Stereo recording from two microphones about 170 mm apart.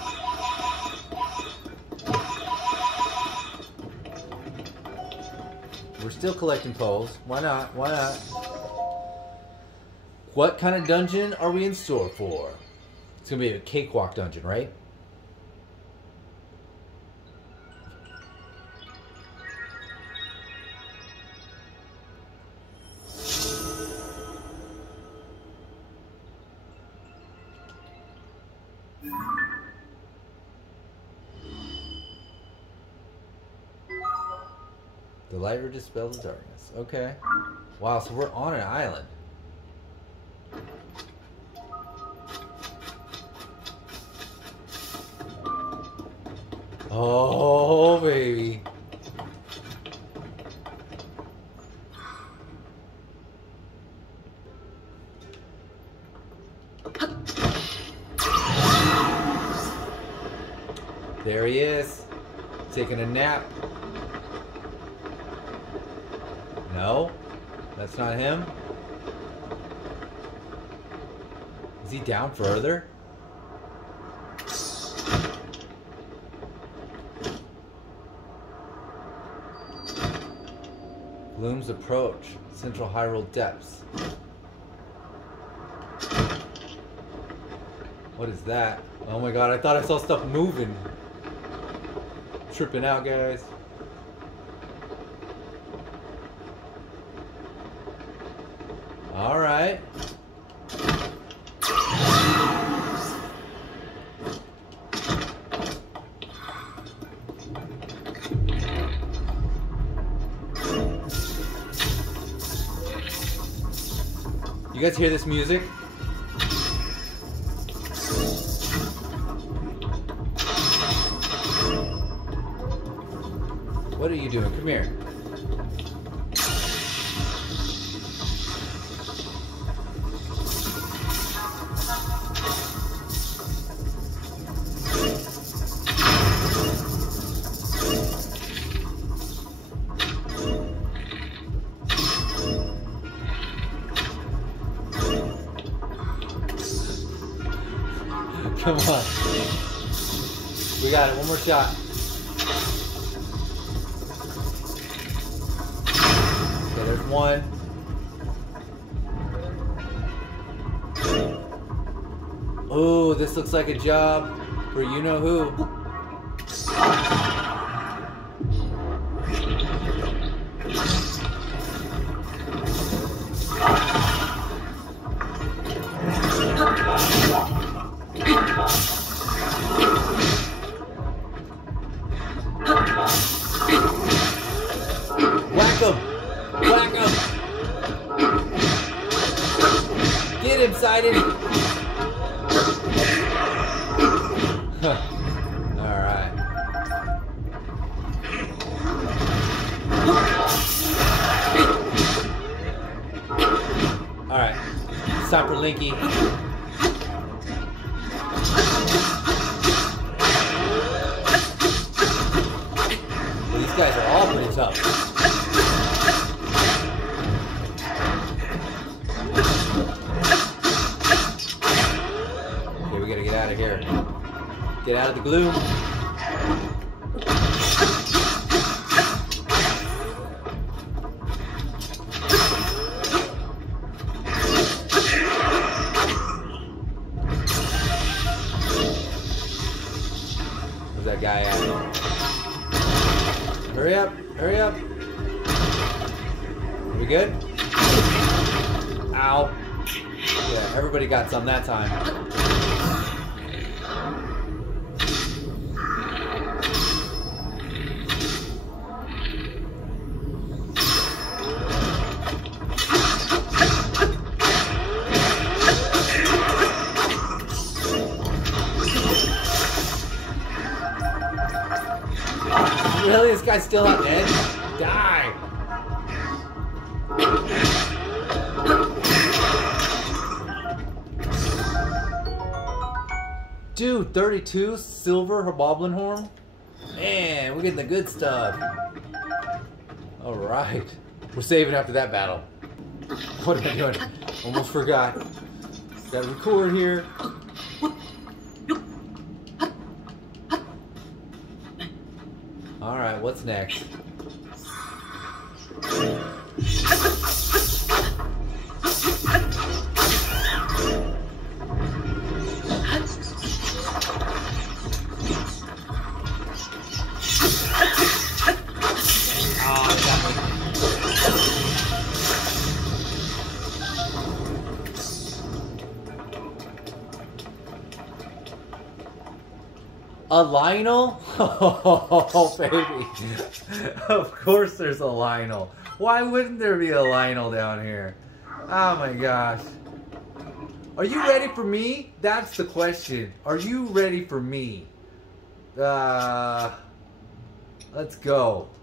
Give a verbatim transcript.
We're still collecting poles. Why not? Why not? What kind of dungeon are we in store for? It's going to be a cakewalk dungeon, right? The light will dispel the darkness. Okay. Wow, so we're on an island. Oh, baby. There he is. Taking a nap. No, that's not him. Is he down further? Gloom's approach. Central Hyrule depths. What is that? Oh my god, I thought I saw stuff moving. Tripping out, guys. All right. You guys hear this music? What are you doing? Come here. Come on. We got it. One more shot. Okay, there's one. Oh, this looks like a job for you know who. Whack him! Whack him! Get him, Sidon! Alright. Alright. It's time for Linky. Well, these guys are all pretty tough. Okay, we gotta get out of here. Get out of the gloom. Where's that guy at? Hurry up, hurry up. Are we good? Ow. Yeah, everybody got some that time. Really? This guy's still not dead? Die! Dude, thirty-two silver Boblin Horn? Man, we're getting the good stuff. Alright. We're saving after that battle. What am I doing? Almost forgot. Gotta record here. Alright, what's next? A Lionel? Oh, baby. Of course there's a Lionel. Why wouldn't there be a Lionel down here? Oh my gosh. Are you ready for me? That's the question. Are you ready for me? Uh, let's go.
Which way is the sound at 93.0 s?
35° left (ahead or behind).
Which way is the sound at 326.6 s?
Centre (ahead or behind).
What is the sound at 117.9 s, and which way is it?
Music, centre (ahead or behind).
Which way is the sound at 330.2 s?
30° left (ahead or behind).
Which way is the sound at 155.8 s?
Centre (ahead or behind).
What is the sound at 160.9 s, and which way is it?
Music, centre (ahead or behind).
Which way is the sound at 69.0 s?
Centre (ahead or behind).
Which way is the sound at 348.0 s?
20° left (ahead or behind).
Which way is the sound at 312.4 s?
Centre (ahead or behind).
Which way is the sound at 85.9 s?
Centre (ahead or behind).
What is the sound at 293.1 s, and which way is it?
Speech, centre (ahead or behind).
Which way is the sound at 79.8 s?
Centre (ahead or behind).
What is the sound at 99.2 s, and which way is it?
Speech, 35° left (ahead or behind).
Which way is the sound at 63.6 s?
Centre (ahead or behind).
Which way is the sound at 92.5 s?
35° left (ahead or behind).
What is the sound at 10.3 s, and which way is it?
Speech, 30° left (ahead or behind).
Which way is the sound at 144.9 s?
Centre (ahead or behind).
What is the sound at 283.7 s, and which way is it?
Speech, 25° left (ahead or behind).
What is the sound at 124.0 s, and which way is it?
Speech, 35° left (ahead or behind).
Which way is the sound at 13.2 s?
30° left (ahead or behind).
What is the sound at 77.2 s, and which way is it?
Creak, centre (ahead or behind).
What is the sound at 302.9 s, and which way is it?
Speech, 30° left (ahead or behind).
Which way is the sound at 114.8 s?
35° left (ahead or behind).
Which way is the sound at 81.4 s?
40° left (ahead or behind).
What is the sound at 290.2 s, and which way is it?
Speech, 30° left (ahead or behind).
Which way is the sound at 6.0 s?
25° left (ahead or behind).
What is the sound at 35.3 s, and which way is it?
Speech, 35° left (ahead or behind).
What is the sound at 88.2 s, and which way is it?
Speech, 40° left (ahead or behind).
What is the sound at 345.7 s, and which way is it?
A man's voice, 20° left (ahead or behind).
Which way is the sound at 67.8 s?
35° left (ahead or behind).